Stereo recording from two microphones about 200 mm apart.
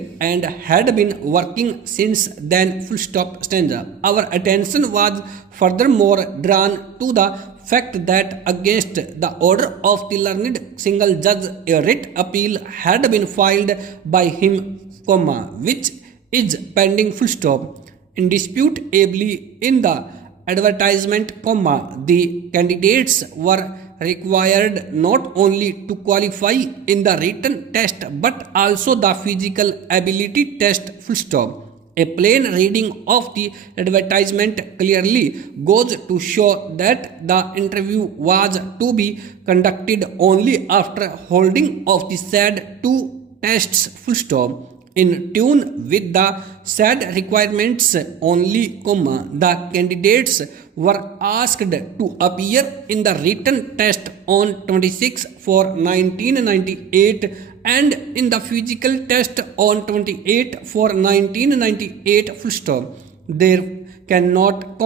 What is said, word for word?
and had been working since then full stop stanza. Our attention was furthermore drawn to the fact that against the order of the learned single judge a writ appeal had been filed by him, comma, which is pending full stop. Indisputably in the advertisement, comma, the candidates were required not only to qualify in the written test but also the physical ability test, full stop. A plain reading of the advertisement clearly goes to show that the interview was to be conducted only after holding of the said two tests, full stop. In tune with the said requirements only, comma, the candidates were asked to appear in the written test on twenty-sixth four nineteen ninety-eight and in the physical test on twenty-eighth four nineteen ninety-eight, full stop. There cannot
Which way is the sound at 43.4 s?
45° right (ahead or behind).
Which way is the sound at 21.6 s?
45° right (ahead or behind).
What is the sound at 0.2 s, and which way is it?
A man's voice, 45° right (ahead or behind).